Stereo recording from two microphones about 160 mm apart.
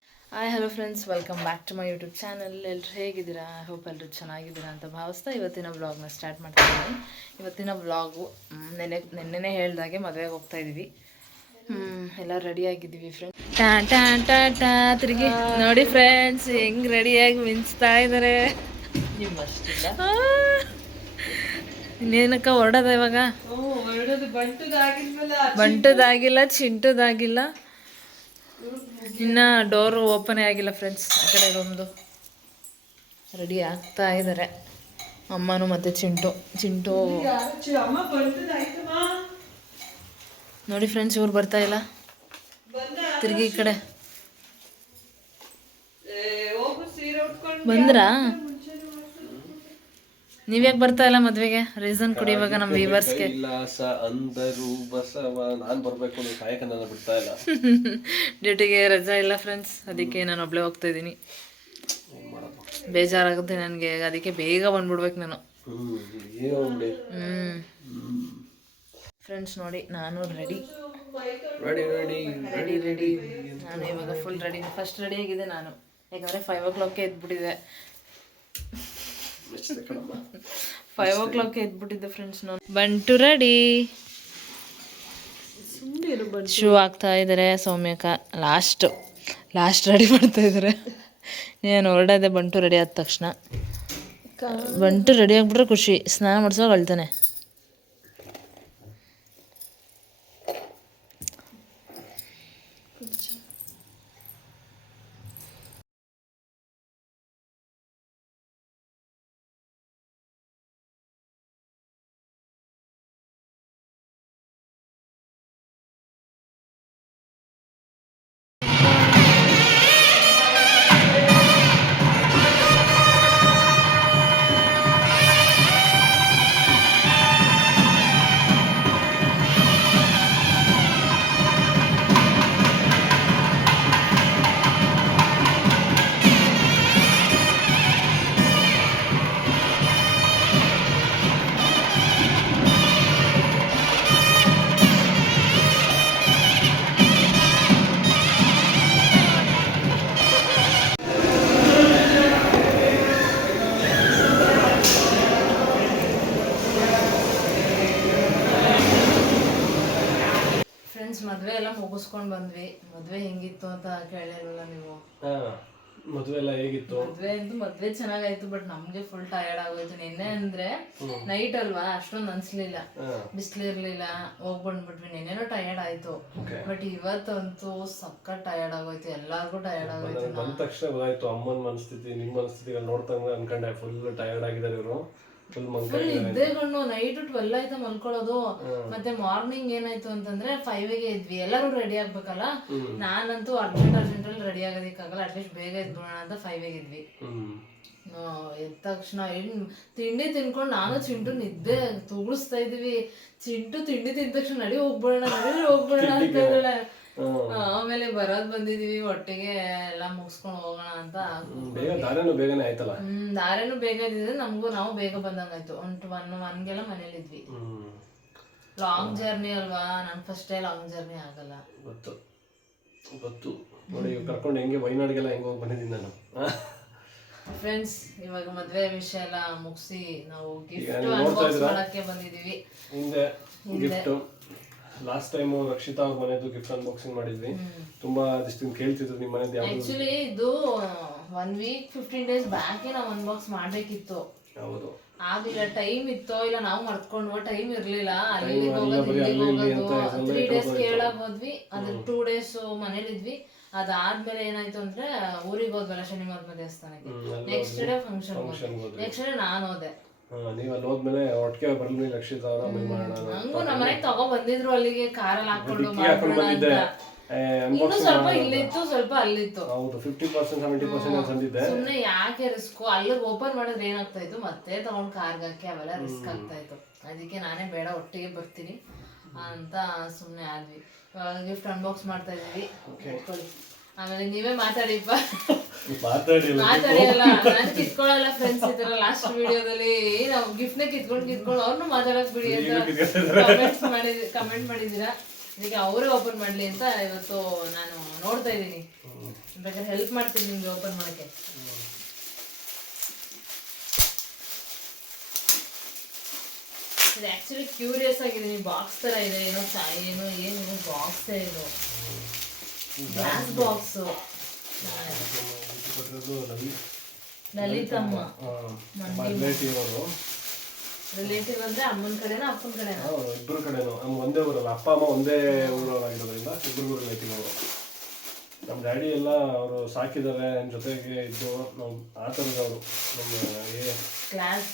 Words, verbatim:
Hi hello friends, welcome back to my YouTube channel. ಎಲ್ಲರೂ ಹೇಗಿದ್ದೀರಾ? I hope ಎಲ್ಲರೂ ಚೆನ್ನಾಗಿದ್ದೀರಾ ಅಂತ ಭಾವಿಸ್ತಾ ಇವತ್ತಿನ ವ್ಲಾಗ್ನ ಸ್ಟಾರ್ಟ್ ಮಾಡ್ತಾಯಿದ್ದೀನಿ. ಇವತ್ತಿನ ವ್ಲಾಗು ನೆನೆ ನೆನ್ನೆನೇ ಹೇಳ್ದಾಗೆ ಮದುವೆಗೆ ಹೋಗ್ತಾಯಿದ್ದೀವಿ. ಎಲ್ಲ ರೆಡಿಯಾಗಿದ್ದೀವಿ ಫ್ರೆಂಡ್ಸ್. ಟ್ಯಾನ್ ಟ್ಯಾನ್ ಟ್ಯಾನ್ ಟ್ಯಾ ತಿರುಗಿ ನೋಡಿ ಫ್ರೆಂಡ್ಸ್, ಹೆಂಗೆ ರೆಡಿಯಾಗಿ ಮಿಂಚ್ತಾ ಇದ್ದಾರೆ. ಇನ್ನೇನಕ್ಕ ಹೊರಡೋದ ಇವಾಗ? ಬಂಟುದಾಗಿಲ್ಲ, ಚಿಂಟುದಾಗಿಲ್ಲ, ಇನ್ನು ಡೋರು ಓಪನೇ ಆಗಿಲ್ಲ ಫ್ರೆಂಡ್ಸ್. ಆ ಕಡೆ ಒಂದು ರೆಡಿ ಆಗ್ತಾ ಇದ್ದಾರೆ ಅಮ್ಮನೂ ಮತ್ತು ಚಿಂಟು. ಚಿಂಟು ನೋಡಿ ಫ್ರೆಂಡ್ಸ್, ಇವ್ರು ಬರ್ತಾ ಇಲ್ಲ. ತಿರುಗಿ ಈ ಕಡೆ ಬಂದ್ರಾ? ನೀವ್ಯಾಕೆ ಬರ್ತಾ ಇಲ್ಲ ಮದ್ವೆಗೆ? ರೀಸನ್ ಕೊಡಿ ಇವಾಗ ನಮ್ಮ ವ್ಯೂವರ್ಸ್ಗೆ. ಡ್ಯೂಟಿಗೆ ರಜಾ ಇಲ್ಲ ಫ್ರೆಂಡ್ಸ್, ಅದಕ್ಕೆ ನಾನು ಒಬ್ಳೆ ಹೋಗ್ತಾ ಇದ್ದೀನಿ. ಬೇಜಾರಾಗುತ್ತೆ ನನಗೆ, ಅದಕ್ಕೆ ಬೇಗ ಬಂದ್ಬಿಡ್ಬೇಕು ನಾನು. ಹ್ಮ್ ಫ್ರೆಂಡ್ಸ್ ನೋಡಿ, ನಾನು ready ready ready ready ready ನಾನು ಇವಾಗ ಫುಲ್ ರೆಡಿ. ಫಸ್ಟ್ ರೆಡಿ ಆಗಿದೆ ನಾನು, ಯಾಕಂದರೆ ಫೈವ್ ಓ ಕ್ಲಾಕ್ಗೆ ಎದ್ಬಿಟ್ಟಿದೆ. ಫೈವ್ ಓ ಕ್ಲಾಕ್ ಎದ್ಬಿಟ್ಟಿದ್ದೆ ಫ್ರೆಂಡ್ಸ್ ನಾನು. ಬಂಟು ರೆಡಿ, ಶೂ ಆಗ್ತಾ ಇದ್ದಾರೆ. ಸೌಮ್ಯಕ ಲಾಸ್ಟ್ ಲಾಸ್ಟ್ ರೆಡಿ ಮಾಡ್ತಾ ಇದ್ದಾರೆ. ಏನು ಹೊರಡದೆ ಬಂಟು ರೆಡಿ ಆದ ತಕ್ಷಣ. ಬಂಟು ರೆಡಿ ಆಗಿಬಿಟ್ರೆ ಖುಷಿ, ಸ್ನಾನ ಮಾಡಿಸೋಕೆ ಅಳ್ತಾನೆ. ಮದುವೆ ಎಲ್ಲ ಮುಗಿಸ್ಕೊಂಡು ಬಂದ್ವಿ. ಮದುವೆ ಹೆಂಗಿತ್ತು ಅಂತ ಕೇಳಿರಲ್ಲ ನೀವು? ಮದುವೆ ಎಲ್ಲ ಹೇಗಿತ್ತು? ಮದುವೆ ಅಂತೂ ಮದುವೆ ಚೆನ್ನಾಗಾಯ್ತು, ಬಟ್ ನಮ್ಗೆ ಫುಲ್ ಟಯರ್ಡ್ ಆಗೋಯ್ತು. ನಿನ್ನೆ ಅಂದ್ರೆ ನೈಟ್ ಅಲ್ವಾ, ಅಷ್ಟೊಂದು ಅನ್ಸ್ಲಿಲ್ಲ, ಬಿಸ್ಲಿರ್ಲಿಲ್ಲ, ಹೋಗ್ ಬಂದ್ಬಿಟ್ವಿ. ನಿನ್ನೆನೂ ಟಯರ್ಡ್ ಆಯ್ತು. ಬಟ್ ಇವತ್ತಂತೂ ಅಕ್ಕ ಟಯರ್ಡ್ ಆಗೋಯ್ತು, ಎಲ್ಲಾರ್ಗೂ ಟಯರ್ಡ್ ಆಗೋಯ್ತು. ಬಂದ ತಕ್ಷಣ ಗೊತ್ತಾಯ್ತು ಅಮ್ಮನ ಮನಸ್ಥಿತಿ ನಿಮ್ಮ ಮನಸ್ಥಿತಿಗಳು ನೋಡ್ತಂಗ ಅನ್ಕೊಂಡೆ. ಫುಲ್ ಟಯರ್ಡ್ ಆಗಿದ್ದಾರೆ ಇವರು, ಫುಲ್ ನಿದ್ದೆಗಳು. ನೈಟ್ ಟ್ವೆಲ್ ಆಯ್ತಾ ಮಲ್ಕೊಳ್ಳೋದು. ಮತ್ತೆ ಮಾರ್ನಿಂಗ್ ಏನಾಯ್ತು ಅಂತಂದ್ರೆ ಫೈವ್ ಗೆ ಇದ್ವಿ, ಎಲ್ಲರೂ ರೆಡಿ ಆಗ್ಬೇಕಲ್ಲ. ನಾನಂತೂ ಅರ್ಜೆಂಟ್ ಅರ್ಜೆಂಟ್ ಅಲ್ಲಿ ರೆಡಿ ಆಗೋದಕ್ಕಾಗಲ್ಲ, ಅಟ್ಲೀಸ್ಟ್ ಬೇಗ ಎದ್ಬಿಡೋಣ ಅಂತ ಫೈವ್ ಗೆ ಇದ್ವಿ. ಎದ್ದ ತಕ್ಷಣ ತಿಂಡಿ ತಿನ್ಕೊಂಡು ನಾನು ಚಿಂಟು ನಿದ್ದೆ ತೂಗಿಸ್ತಾ ಇದೀವಿ. ಚಿಂಟು ತಿಂಡಿ ತಿಂದ ತಕ್ಷಣ ನಡಿ ಹೋಗ್ಬಿಡೋಣ ನಡಿ ಹೋಗ್ಬಿಡೋಣ ಅಂತ. ಆಮೇಲೆ ಬರೋದ್ ಬಂದಿದೀವಿ ಒಟ್ಟಿಗೆ ಎಲ್ಲಾ ಮುಗಿಸ್ಕೊಂಡು ಹೋಗೋಣ ಅಂತ. ಹ್ಮ್ ದಾರೇನು ಬೇಗ ಇದ್ದಿದ್ರೆ ನಮಗೂ ನಾವು ಬೇಗ ಬಂದಂಗಾಯ್ತು. ಒಂಟು ಒನ್ ಒನ್ಗೆಲ್ಲ ಮನೇಲಿ ಇದ್ವಿ. ಲಾಂಗ್ ಜರ್ನಿ ಅಲ್ವಾ, ನನ್ ಫಸ್ಟ್ ಟೈಮ್ ಲಾಂಗ್ ಜರ್ನಿ ಆಗಲ್ಲ. ಗೊತ್ತು ಗೊತ್ತು ನೋಡಿ, ಕರ್ಕೊಂಡು ಹೆಂಗೆ ವೈನಾಡ್ಗೆಲ್ಲ ಹೆಂಗ ಹೋಗಿ ಬಂದಿದ್ದೀನಿ ನಾನು. ಫ್ರೆಂಡ್ಸ್ ಇವಾಗ ಮದ್ವೆ ವಿಷಯ ಎಲ್ಲ ಮುಗಿಸಿ ನಾವು ಗಿಫ್ಟ್ ಅನ್ಬಾಕ್ಸ್ ಮಾಡಕ್ಕೆ ಬಂದಿದೀವಿ. ಹಿಂದೆ ಗಿಫ್ಟ್ ಲಾಸ್ಟ್ ಟೈಮ್ ರಕ್ಷಿತಾ ಅವ್ರ ಮನೆದು ಗಿಫ್ಟ್ ಅನ್ಬಾಕ್ಸಿಂಗ್ ಮಾಡಿದ್ವಿ. ತುಂಬಾ ದಿವಸದಿಂದ ಕೇಳ್ತಿದ್ರು ನಿಮ್ಮ ಮನೆದು ಯಾವುದು. ಆಕ್ಚುಲಿ ಇದು one week fifteen days back ನಾವು ಅನ್ಬಾಕ್ಸ್ ಮಾಡ್ಬೇಕಿತ್ತು. ಹೌದು, ಆಗಿಲ್ಲ, ಟೈಮ್ ಇತ್ತೋ ಇಲ್ಲ ನಾವು ಮರ್ತ್ಕೊಂಡ್ವೋ, ಟೈಮ್ ಇರ್ಲಿಲ್ಲ. ಅಲ್ಲಿ ಹೋಗೋದು ತ್ರೀ ಡೇಸ್ ಕೇಳಕ್ ಹೋದ್ವಿ, ಅದ್ರ ಟೂ ಡೇಸ್ ಮನೇಲಿದ್ವಿ. ಅದಾದ್ಮೇಲೆ ಏನಾಯ್ತು ಅಂದ್ರೆ ಊರಿಗೆ ಹೋದ್ವಲ್ಲ ಶನಿವಾರ ದೇವಸ್ಥಾನಕ್ಕೆ. Next day function next day ನಾನು ಹೋದೆ. ನೀವು ಅಲ್ಲಿ ಹೋದ್ಮೇಲೆ ಒಟ್ಟಿಗೆ ಬರ್ಲಿ ರಕ್ಷಿತಾ ಅವರ ಹಂಗು ನಮ್ಮ ಮನೆಗೆ ತಗೋ ಬಂದಿದ್ರು, ಅಲ್ಲಿಗೆ ಕಾರಲ್ಲಿ ಹಾಕೊಂಡು ಇನ್ನು ಸ್ವಲ್ಪ ಇಲ್ಲಿತ್ತು ಸ್ವಲ್ಪ ಅಲ್ಲಿತ್ತು. ಹೌದು, ಫಿಫ್ಟಿ ಪರ್ಸೆಂಟ್ ಸೆವೆಂಟಿ ಪರ್ಸೆಂಟ್ ತಂದಿದ್ದೆ. ಸುಮ್ಮನೆ ಯಾಕೆ ರಿಸ್ಕ್, ಅಲ್ಲಿ ಓಪನ್ ಮಾಡಿದ್ರೆ ಏನಾಗ್ತಾ ಇತ್ತು, ಮತ್ತೆ ತಗೊಂಡ್ ಕಾರ್ಗೆ ಹಾಕಿ ಅವೆಲ್ಲ ರಿಸ್ಕ್ ಆಗ್ತಾ ಇತ್ತು. ಅದಕ್ಕೆ ನಾನೇ ಬೇಡ ಒಟ್ಟಿಗೆ ಬರ್ತೀನಿ ಅಂತ ಸುಮ್ಮನೆ ಆದ್ವಿ. ಗಿಫ್ಟ್ ಅನ್ಬಾಕ್ಸ್ ಮಾಡ್ತಾ ಇದೀವಿ. ಆಮೇಲೆ ನೀವೇ ಮಾತಾಡಿಪ್ಪ. ಮಾತಾಡಿಯಲ್ಲ, ನಾನು ಕಿತ್ಕೊಳ್ಳಲ್ಲ ಫ್ರೆಂಡ್ಸ್. ಈ ತರ ಲಾಸ್ಟ್ ವಿಡಿಯೋದಲ್ಲಿ ನಾವು ಗಿಫ್ಟ್ ನ ಕಿತ್ಕೊಂಡು ಕಿತ್ಕೊಂಡು ಅವ್ರನ್ನು ಮಾತಾಡಕ್ ಬಿಡಿ ಅಂತ ಕಮೆಂಟ್ಸ್ ಮಾಡಿದ್ ಕಮೆಂಟ್ ಮಾಡಿದೀರಾ. ಈಗ ಅವರೇ ಓಪನ್ ಮಾಡ್ಲಿ ಅಂತ ಇವತ್ತು ನಾನು ನೋಡ್ತಾ ಇದ್ದೀನಿ. ಬೇಕಾದ್ರೆ ಹೆಲ್ಪ್ ಮಾಡ್ತೀನಿ ನಿಮ್ಗೆ ಓಪನ್ ಮಾಡಕ್ಕೆ. ಇದು ಆಕ್ಚುಲಿ ಕ್ಯೂರಿಯಸ್ ಆಗಿದ್ದೀನಿ. ಬಾಕ್ಸ್ ತರ ಇದೆ, ಏನೋ ಏನೋ ಏನು ಬಾಕ್ಸ್ ಇದು, ಗ್ಲಾಸ್ ಬಾಕ್ಸ್. ಲಲಿತಮ್ಮ ರಿಲೇಟಿವ್ ಅಂದ್ರೆ ಅಮ್ಮನ ಕಡೆನಾ ಅಪ್ಪನ ಕಡೆನಾ? ಇಬ್ಬರು ಕಡೆನೂ. ನಮ್ಗೆ ಒಂದೇ ಊರಲ್ಲ, ಅಪ್ಪ ಅಮ್ಮ ಒಂದೇ ಊರವರಾಗಿರೋದ್ರಿಂದ ಇಬ್ಬರು ರಿಲೇಟಿವ್ ಅವರು. ನಮ್ಮ ಡ್ಯಾಡಿ ಎಲ್ಲ ಅವರು ಸಾಕಿದ್ದಾರೆ, ನಮ್ಮ ಜೊತೆಗೆ ಇದ್ದು ನಾವು ಆ ಥರದವರು. ನಮ್ಮ ಕ್ಲಾಸ್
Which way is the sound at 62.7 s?
Centre (ahead or behind).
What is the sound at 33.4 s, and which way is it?
Speech, 25° left (ahead or behind).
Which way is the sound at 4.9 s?
5° left (ahead or behind).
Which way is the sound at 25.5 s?
15° left (ahead or behind).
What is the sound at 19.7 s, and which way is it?
Speech, centre (ahead or behind).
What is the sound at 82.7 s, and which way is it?
A woman's voice, 5° left (ahead or behind).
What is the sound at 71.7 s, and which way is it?
Speech, 5° left (ahead or behind).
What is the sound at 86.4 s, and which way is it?
A woman's voice, centre (ahead or behind).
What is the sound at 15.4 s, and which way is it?
Speech, 5° right (ahead or behind).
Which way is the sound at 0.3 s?
5° left (ahead or behind).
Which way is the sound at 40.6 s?
5° right (ahead or behind).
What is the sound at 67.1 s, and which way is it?
Speech, 5° left (ahead or behind).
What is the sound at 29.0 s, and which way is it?
A woman's voice, 15° left (ahead or behind).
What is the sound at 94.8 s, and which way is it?
A woman's voice, 5° right (ahead or behind).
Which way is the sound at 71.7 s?
5° left (ahead or behind).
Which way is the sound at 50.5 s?
Centre (ahead or behind).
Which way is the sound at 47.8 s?
5° right (ahead or behind).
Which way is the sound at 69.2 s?
Centre (ahead or behind).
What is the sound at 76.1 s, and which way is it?
Speech, 15° right (ahead or behind).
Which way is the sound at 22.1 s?
5° left (ahead or behind).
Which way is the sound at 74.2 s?
5° left (ahead or behind).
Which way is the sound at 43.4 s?
5° left (ahead or behind).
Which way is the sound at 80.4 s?
5° right (ahead or behind).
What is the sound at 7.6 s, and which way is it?
Speech, 5° left (ahead or behind).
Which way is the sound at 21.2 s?
Centre (ahead or behind).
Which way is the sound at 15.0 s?
5° right (ahead or behind).